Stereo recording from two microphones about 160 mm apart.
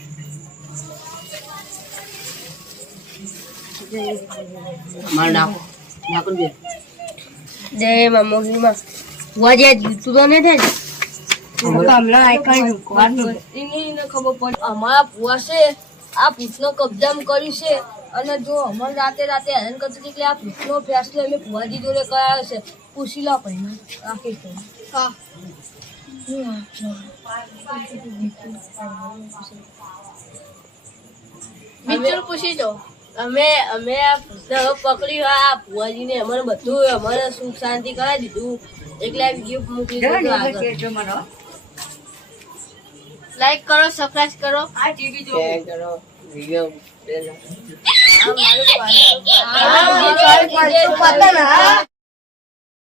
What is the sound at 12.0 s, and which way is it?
Speech, 65° left (ahead or behind).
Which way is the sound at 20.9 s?
Centre (ahead or behind).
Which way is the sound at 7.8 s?
80° left.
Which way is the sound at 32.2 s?
5° left (ahead or behind).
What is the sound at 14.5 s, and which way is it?
Speech, 5° left (ahead or behind).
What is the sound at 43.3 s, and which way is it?
A child's voice, 10° left (ahead or behind).